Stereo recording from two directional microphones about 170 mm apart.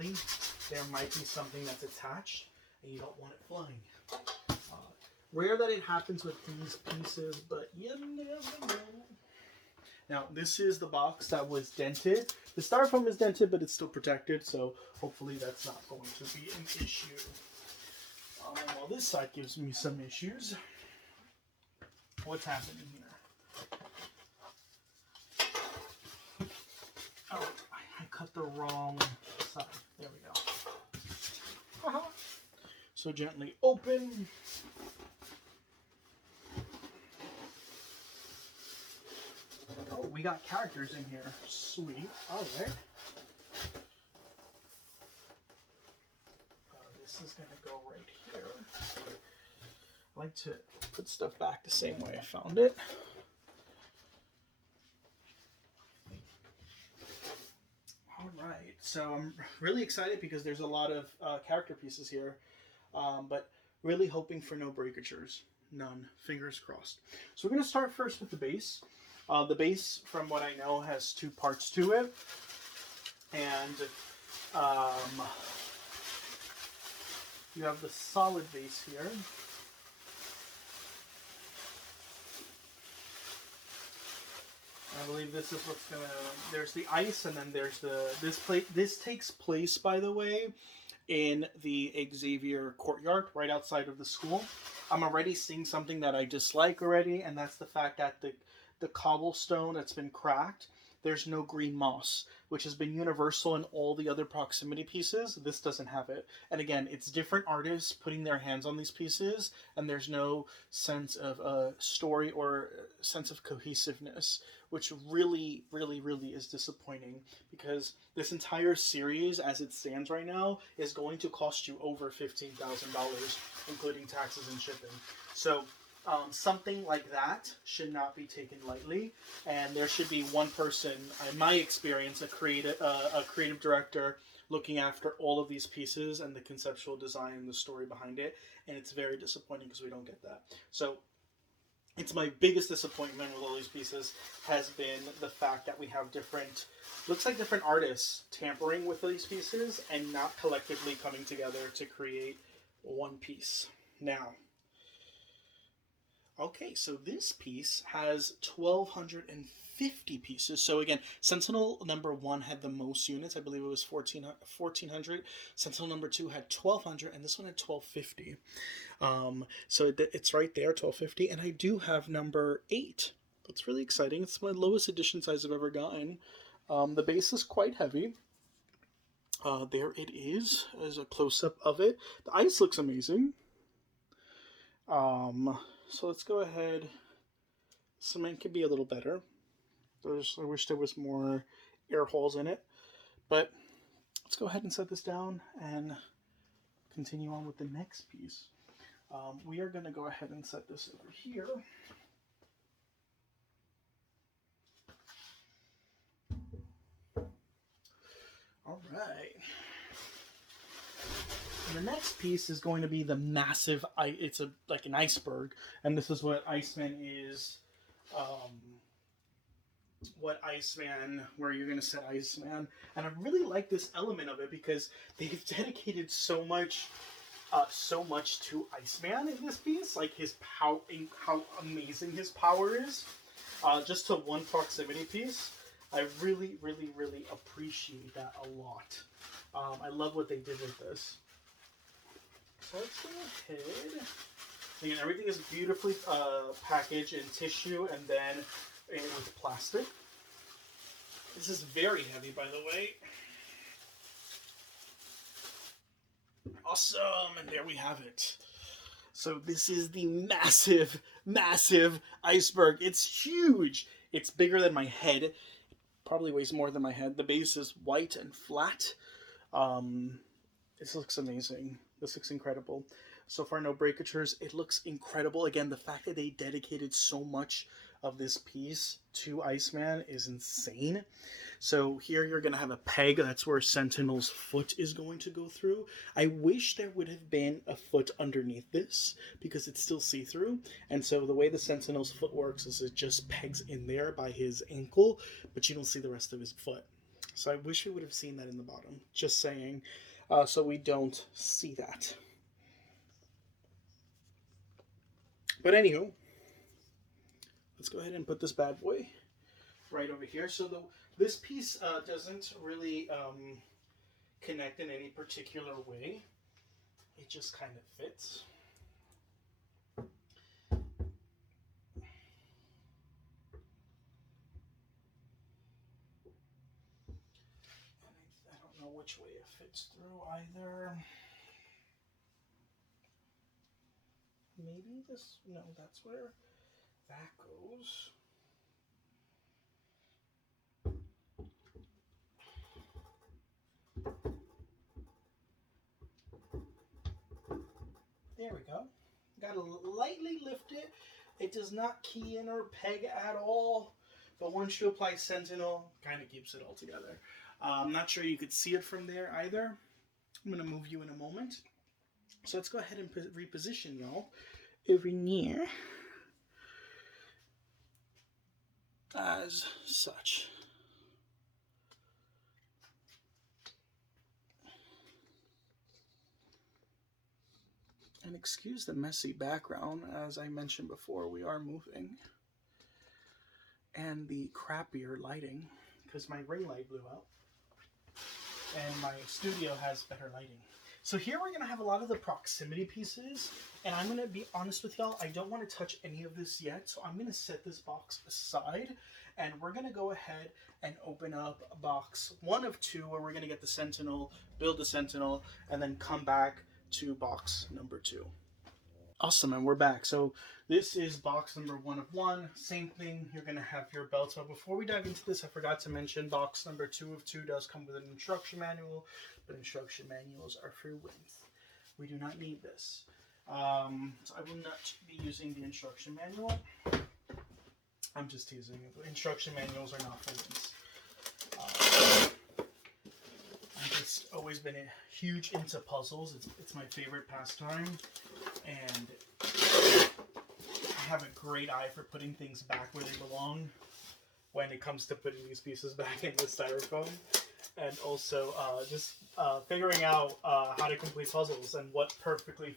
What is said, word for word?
there might be something that's attached and you don't want it flying. Uh, rare that it happens with these pieces, but you never know. Now, this is the box that was dented. The styrofoam is dented, but it's still protected, so hopefully that's not going to be an issue. Um, well, this side gives me some issues. What's happening here? Oh, I cut the wrong side. There we go. Uh-huh. So gently open. Oh, we got characters in here. Sweet. All right. Uh, this is going to go right here. I like to put stuff back the same way I found it. All right. So I'm really excited because there's a lot of uh, character pieces here, um, but really hoping for no breakatures. None. Fingers crossed. So we're going to start first with the base. Uh, the base, from what I know, has two parts to it, and um, you have the solid base here. I believe this is what's gonna. There's the ice, and then there's the this plate. This takes place, by the way, in the Xavier courtyard, right outside of the school. I'm already seeing something that I dislike already, and that's the fact that the the cobblestone that's been cracked, there's no green moss, which has been universal in all the other proximity pieces. This doesn't have it. And again, it's different artists putting their hands on these pieces, and there's no sense of a story or sense of cohesiveness, which really, really, really is disappointing, because this entire series, as it stands right now, is going to cost you over fifteen thousand dollars, including taxes and shipping. So Um, something like that should not be taken lightly, and there should be one person, in my experience, a creative, uh, a creative director, looking after all of these pieces and the conceptual design and the story behind it, and it's very disappointing because we don't get that. So it's my biggest disappointment with all these pieces has been the fact that we have different, looks like different artists tampering with these pieces and not collectively coming together to create one piece. Now, okay, so this piece has twelve fifty pieces. So again, Sentinel number one had the most units. I believe it was fourteen hundred. Sentinel number two had twelve hundred, and this one had twelve fifty. Um, so it's right there, twelve fifty. And I do have number eight. That's really exciting. It's my lowest edition size I've ever gotten. Um, the base is quite heavy. Uh, there it is, as a close-up of it. The ice looks amazing. Um... So let's go ahead. Cement could be a little better. There's, I wish there was more air holes in it. But let's go ahead and set this down and continue on with the next piece. Um, we are going to go ahead and set this over here. All right. The next piece is going to be the massive, it's a like an iceberg, and this is what Iceman is, um, what Iceman, where you're going to set Iceman, and I really like this element of it because they've dedicated so much, uh, so much to Iceman in this piece, like his power, how amazing his power is, uh, just to one proximity piece. I really, really, really appreciate that a lot. Um, I love what they did with this. So let's go ahead. Again, everything is beautifully uh, packaged in tissue and then in, with plastic. This is very heavy, by the way. Awesome, and there we have it. So this is the massive, massive iceberg. It's huge. It's bigger than my head. It probably weighs more than my head. The base is white and flat. Um, this looks amazing. This looks incredible. So far, no breakatures. It looks incredible. Again, the fact that they dedicated so much of this piece to Iceman is insane. So here you're going to have a peg. That's where Sentinel's foot is going to go through. I wish there would have been a foot underneath this because it's still see-through. And so the way the Sentinel's foot works is it just pegs in there by his ankle, but you don't see the rest of his foot. So I wish we would have seen that in the bottom. Just saying. Uh, so we don't see that. But anywho, let's go ahead and put this bad boy right over here. So the, this piece uh, doesn't really um, connect in any particular way. It just kind of fits. And I, I don't know which way it fits through either. Maybe this, no, that's where that goes. There we go. Got to lightly lift it. It does not key in or peg at all, but once you apply Sentinel, kind of keeps it all together. Uh, I'm not sure you could see it from there either. I'm going to move you in a moment. So let's go ahead and reposition y'all over near as such. And excuse the messy background. As I mentioned before, we are moving. And the crappier lighting, because my ring light blew out. And my studio has better lighting. So here we're going to have a lot of the proximity pieces, and I'm going to be honest with y'all, I don't want to touch any of this yet, so I'm going to set this box aside, and we're going to go ahead and open up a box one of two, where we're going to get the Sentinel, build the Sentinel, and then come back to box number two. Awesome, and we're back. So this is box number one of one. Same thing, you're going to have your belts. But before we dive into this, I forgot to mention box number two of two does come with an instruction manual, but instruction manuals are for wimps. We do not need this. Um, so I will not be using the instruction manual. I'm just teasing. The instruction manuals are not for wimps. Uh, I've just always been a huge into puzzles. It's, it's my favorite pastime. And I have a great eye for putting things back where they belong when it comes to putting these pieces back in the styrofoam. And also uh, just uh, figuring out uh, how to complete puzzles and what perfectly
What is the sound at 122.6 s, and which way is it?
Speech, 10° right (ahead or behind).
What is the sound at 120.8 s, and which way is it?
Speech, 25° right (ahead or behind).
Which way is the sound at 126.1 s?
20° right (ahead or behind).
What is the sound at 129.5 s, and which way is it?
Speech, 25° right (ahead or behind).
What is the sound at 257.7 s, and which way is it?
Speech, 45° right (ahead or behind).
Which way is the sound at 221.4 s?
80° left.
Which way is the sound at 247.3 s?
25° right (ahead or behind).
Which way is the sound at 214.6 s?
35° right (ahead or behind).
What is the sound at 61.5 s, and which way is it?
Speech, 60° left (ahead or behind).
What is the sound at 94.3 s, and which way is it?
Speech, 5° right (ahead or behind).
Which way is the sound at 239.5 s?
10° right (ahead or behind).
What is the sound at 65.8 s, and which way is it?
Speech, 90° left.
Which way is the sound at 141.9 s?
35° right (ahead or behind).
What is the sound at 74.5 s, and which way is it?
Speech, 10° right (ahead or behind).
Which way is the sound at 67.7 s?
5° left (ahead or behind).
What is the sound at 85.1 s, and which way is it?
Speech, centre (ahead or behind).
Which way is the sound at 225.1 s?
45° right (ahead or behind).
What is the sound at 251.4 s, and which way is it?
Speech, 45° right (ahead or behind).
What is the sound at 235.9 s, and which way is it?
Speech, 25° right (ahead or behind).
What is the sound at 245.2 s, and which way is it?
Speech, 20° right (ahead or behind).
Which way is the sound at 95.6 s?
30° right (ahead or behind).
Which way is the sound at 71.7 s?
5° right (ahead or behind).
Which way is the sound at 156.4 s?
50° right (ahead or behind).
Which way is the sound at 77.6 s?
5° right (ahead or behind).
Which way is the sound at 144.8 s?
30° right (ahead or behind).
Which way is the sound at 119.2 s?
35° right (ahead or behind).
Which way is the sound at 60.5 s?
45° left (ahead or behind).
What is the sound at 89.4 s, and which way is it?
Speech, 35° right (ahead or behind).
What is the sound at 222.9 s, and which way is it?
Speech, centre (ahead or behind).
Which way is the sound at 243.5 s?
10° right (ahead or behind).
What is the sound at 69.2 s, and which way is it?
Speech, 30° right (ahead or behind).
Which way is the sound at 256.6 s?
25° right (ahead or behind).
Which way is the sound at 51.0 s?
30° right (ahead or behind).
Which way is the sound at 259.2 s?
20° right (ahead or behind).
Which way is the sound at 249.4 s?
20° right (ahead or behind).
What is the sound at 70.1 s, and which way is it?
Speech, 10° right (ahead or behind).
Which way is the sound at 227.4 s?
Centre (ahead or behind).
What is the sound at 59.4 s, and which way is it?
Speech, 90° left.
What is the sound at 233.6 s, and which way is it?
Speech, 25° right (ahead or behind).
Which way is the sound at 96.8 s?
10° right (ahead or behind).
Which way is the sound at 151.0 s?
35° right (ahead or behind).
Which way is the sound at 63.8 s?
45° left (ahead or behind).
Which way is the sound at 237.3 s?
10° right (ahead or behind).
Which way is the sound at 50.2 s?
5° right (ahead or behind).